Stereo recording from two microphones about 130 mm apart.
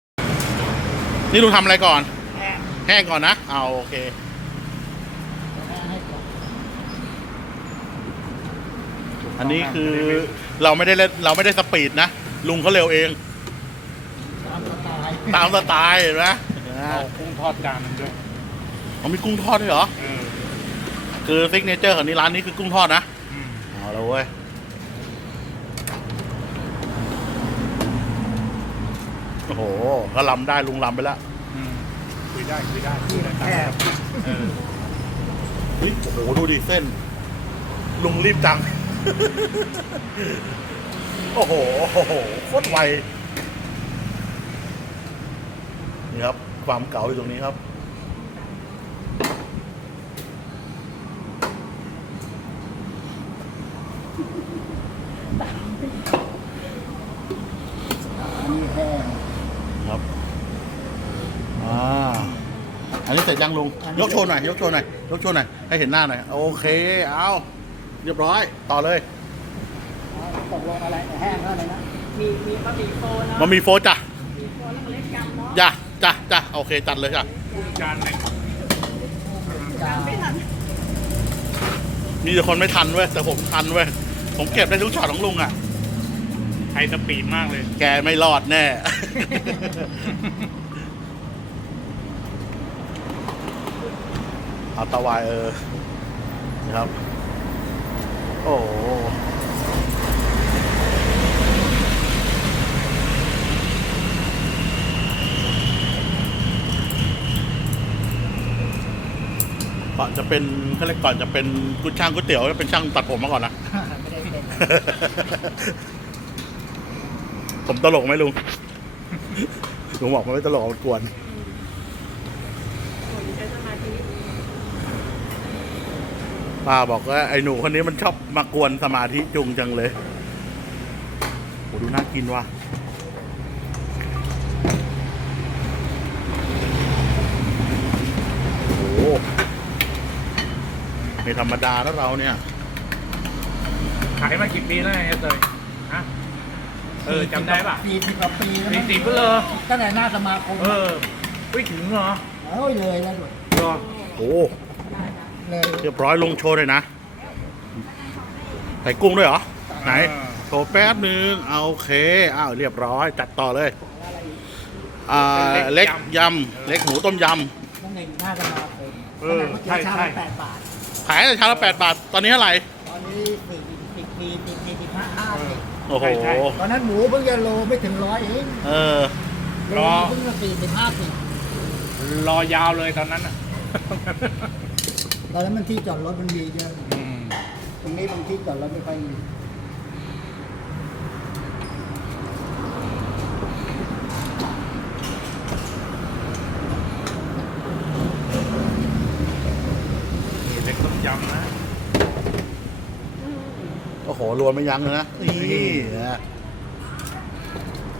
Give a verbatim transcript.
นี่ลุงทำอะไรก่อนแห้งแห้งก่อนนะเอาโอเคอันนี้คือเราไม่ได้เล่นเราไม่ได้สปีดนะลุงเขาเร็วเองตามสไตล์ตามสไตล์เห็นไหมเอากุ้งทอดจานนึงด้วยเขามีกุ้งทอดด้วยเหรอคือซิกเนเจอร์ของนี้ร้านนี้คือกุ้งทอดนะเอาแล้วเว้ยโอ้โหก็ลำได้ลุงลำไปแล้วคุยได้คุยได้คุยได้แอบเฮ้ยโอ้โหดูดิเส้นลุงรีบจังโอ้โหโอ้โหโคตรไวนี่ครับความเก๋าอยู่ตรงนี้ครับครับอ่าอันนี้เสร็จยังลุงยกโชว์หน่อยยกโชว์หน่อยยกโชว์หน่อยให้เห็นหน้าหน่อยโอเคเอาเรียบร้อยต่อเลยตกลงอะไรแห้งเท่าไหร่นะมีมีบะหมี่โฟนะบะหมี่โฟจ้ะมีโฟแล้วก็เล็กยำเนาะจ้ะจ้ะจ้ะโอเคจัดเลยจ้ะจานไหนจานไม่ทันมีแต่คนไม่ทันเว้ยแต่ผมทันเว้ยผมเก็บได้ทุกช็อตของลุงอ่ะไฮสปีดมากเลยแกไม่รอดแน่เอาตะวายเออนะครับโอ้ก่อนจะเป็นเขาเรียกก่อนจะเป็นกุช่างก๋วยเตี๋ยวเป็นช่างตัดผมมาก่อนนะไม่ได้เป็นผมตลกไหมลุงลุงบอกมันไม่ตลกมันกวนป้าบอกว่าไอ้หนูคนนี้มันชอบมากวนสมาธิจุงจังเลยโอ้ดูน่ากินว่ะโอ้ไม่ธรรมดาแล้วเราเนี่ยขายมากี่ปีแล้วเนี่ยเตยฮะเออจำได้ป่ะสี่สิบกว่าปีแล้วสี่สิบก็เลยตั้งแต่หน้าสมาคมเออไม่ถึงเหรอโอ้ยเลยแล้วด้วยโอ้เรียบร้อยลงโชว์เลยนะใส่กุ้งด้วยเหรอไหนโชว์แป๊บนึงเอาโอเคอ้าวเรียบร้อยจัดต่อเลยอ่าเล็กยำเล็กหมูต้มยำตั้งแต่หน้าสมาคมเออใช่ใช่แปดบาทขายแต่ชามละแปดบาทตอนนี้เท่าไหร่ตอนนี้สี่สิบสี่สิบสี่สิบห้าห้าสิบโอ้โหตอนนั้นหมูเพิ่งจะโลไม่ถึงร้อยเองเออรอเพิ่งจะสี่สิบห้าสิบรอยาวเลยตอนนั้นอ่ะตอนนั้นมันที่จอดรถมันมีเยอะตรงนี้บางที่จอดรถไม่ค่อยมีเล็กต้มยำนะโอ้โหรวมไม่ยั้งเลยนะนี่นะ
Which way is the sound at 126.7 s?
10° right (ahead or behind).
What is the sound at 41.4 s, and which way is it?
Vehicle, 25° right (ahead or behind).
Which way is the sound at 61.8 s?
25° right (ahead or behind).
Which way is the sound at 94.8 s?
5° right (ahead or behind).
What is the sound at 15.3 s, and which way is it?
Speech, 10° right (ahead or behind).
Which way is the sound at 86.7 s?
Centre (ahead or behind).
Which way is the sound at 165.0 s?
5° left (ahead or behind).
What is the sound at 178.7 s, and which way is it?
Speech, centre (ahead or behind).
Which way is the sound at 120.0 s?
25° right (ahead or behind).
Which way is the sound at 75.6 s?
5° left (ahead or behind).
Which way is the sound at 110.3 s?
15° right (ahead or behind).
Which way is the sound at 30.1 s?
10° right (ahead or behind).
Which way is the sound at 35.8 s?
30° right (ahead or behind).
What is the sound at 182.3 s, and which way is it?
Speech, 10° left (ahead or behind).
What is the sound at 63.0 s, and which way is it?
Speech, 30° right (ahead or behind).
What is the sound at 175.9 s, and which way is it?
Speech, 10° left (ahead or behind).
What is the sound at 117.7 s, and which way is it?
Speech, 15° right (ahead or behind).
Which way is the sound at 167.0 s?
5° right (ahead or behind).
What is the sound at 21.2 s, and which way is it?
A man's voice, 5° left (ahead or behind).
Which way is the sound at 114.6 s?
25° right (ahead or behind).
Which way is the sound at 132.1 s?
20° right (ahead or behind).